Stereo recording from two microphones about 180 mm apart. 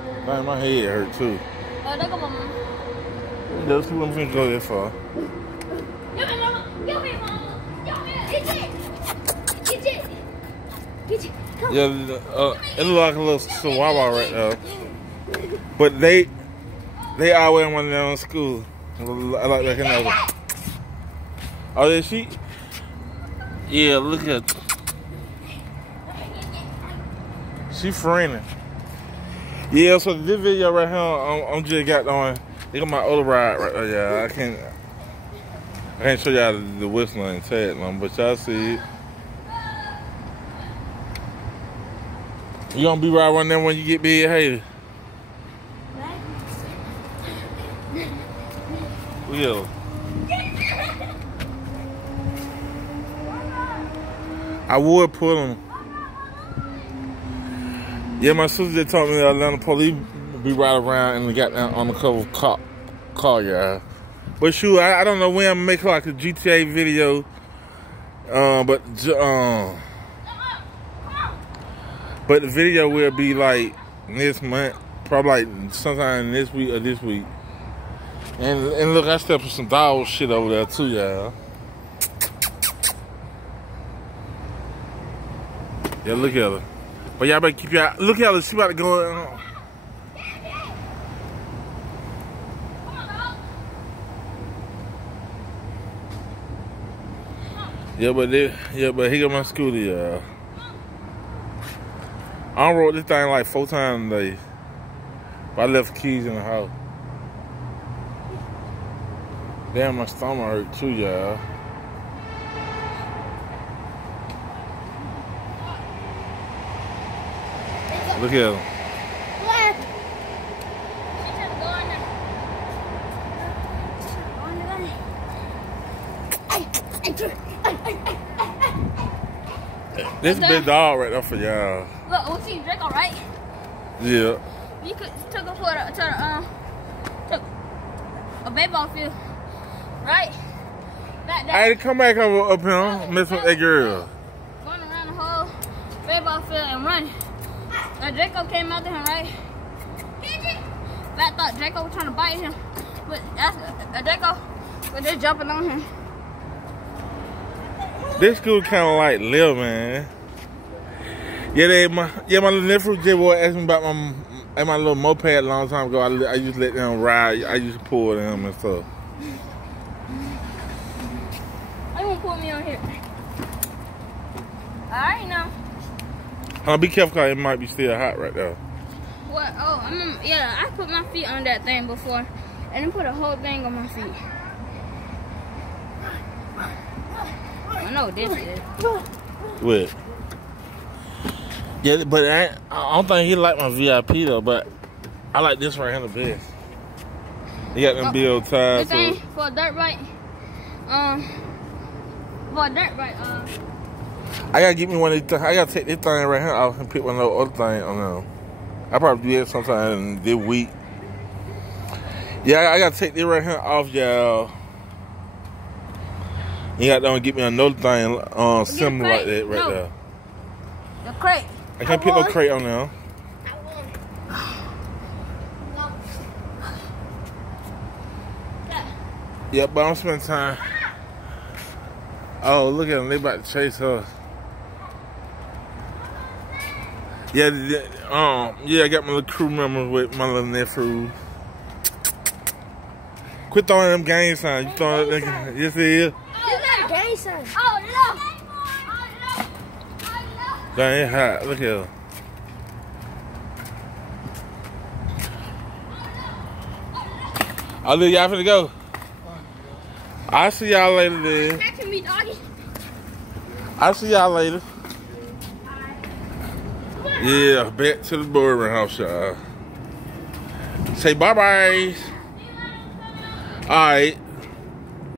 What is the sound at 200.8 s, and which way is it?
Speech, 65° right (ahead or behind).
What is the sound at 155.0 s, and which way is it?
Speech, centre (ahead or behind).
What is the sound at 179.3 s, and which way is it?
Speech, 60° right (ahead or behind).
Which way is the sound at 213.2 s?
15° right (ahead or behind).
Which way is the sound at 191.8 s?
25° right (ahead or behind).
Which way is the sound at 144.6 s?
30° left (ahead or behind).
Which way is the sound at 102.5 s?
10° right (ahead or behind).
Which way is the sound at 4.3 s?
10° right (ahead or behind).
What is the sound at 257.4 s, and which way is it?
Vehicle, 5° right (ahead or behind).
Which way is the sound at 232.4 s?
20° right (ahead or behind).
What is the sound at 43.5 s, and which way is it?
Speech, 15° right (ahead or behind).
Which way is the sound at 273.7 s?
Centre (ahead or behind).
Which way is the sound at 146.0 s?
20° right (ahead or behind).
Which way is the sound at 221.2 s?
20° right (ahead or behind).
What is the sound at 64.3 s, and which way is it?
Speech, 10° right (ahead or behind).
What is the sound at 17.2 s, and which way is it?
Speech, 10° right (ahead or behind).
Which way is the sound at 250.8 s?
10° right (ahead or behind).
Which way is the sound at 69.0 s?
25° right (ahead or behind).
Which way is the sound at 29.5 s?
15° right (ahead or behind).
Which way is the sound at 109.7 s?
15° right (ahead or behind).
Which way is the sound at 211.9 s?
60° right (ahead or behind).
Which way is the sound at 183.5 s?
70° right (ahead or behind).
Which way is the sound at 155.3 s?
15° left (ahead or behind).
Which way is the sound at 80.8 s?
20° right (ahead or behind).